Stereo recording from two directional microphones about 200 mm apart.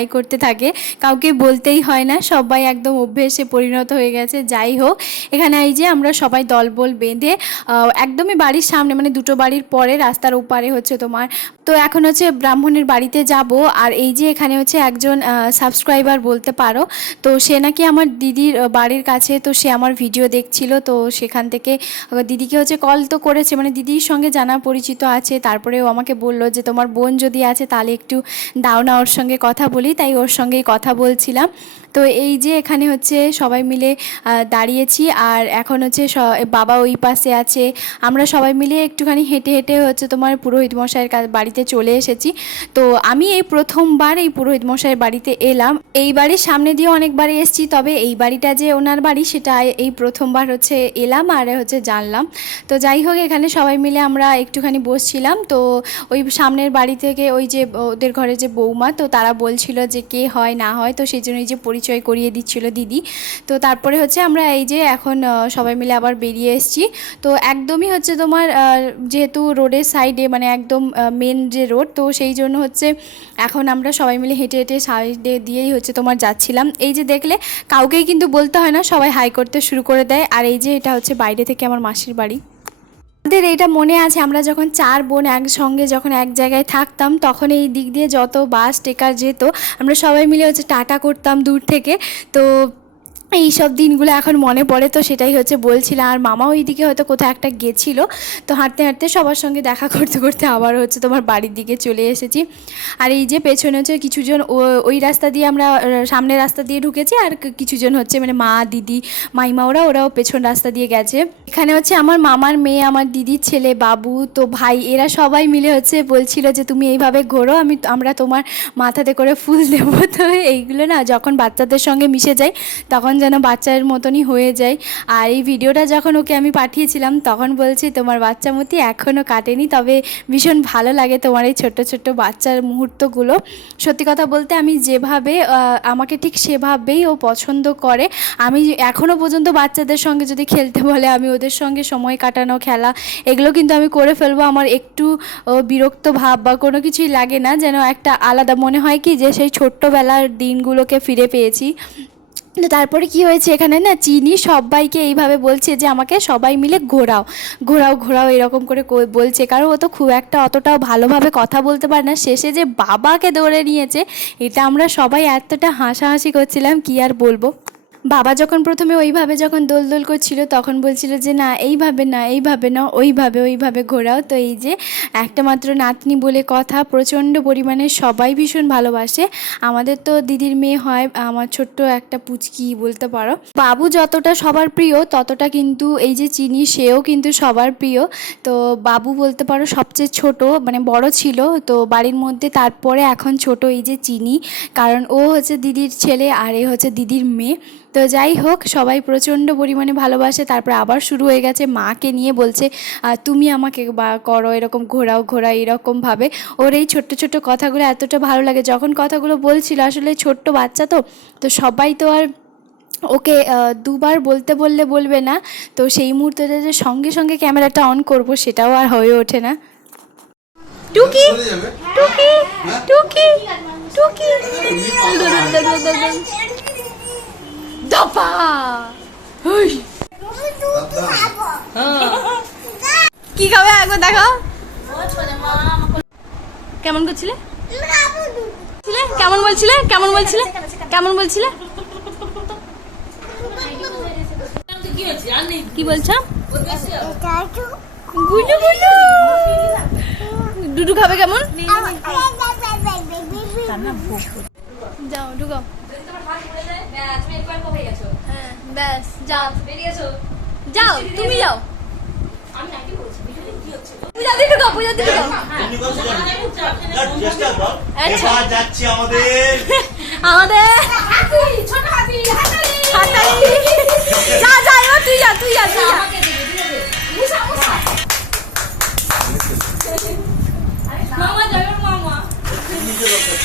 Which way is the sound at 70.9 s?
50° right (ahead or behind).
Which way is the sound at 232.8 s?
15° left (ahead or behind).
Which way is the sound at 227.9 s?
Centre (ahead or behind).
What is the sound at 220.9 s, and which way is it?
A woman's voice, centre (ahead or behind).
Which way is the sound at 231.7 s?
45° left (ahead or behind).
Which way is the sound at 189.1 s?
50° right (ahead or behind).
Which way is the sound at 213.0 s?
50° right (ahead or behind).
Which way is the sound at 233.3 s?
Centre (ahead or behind).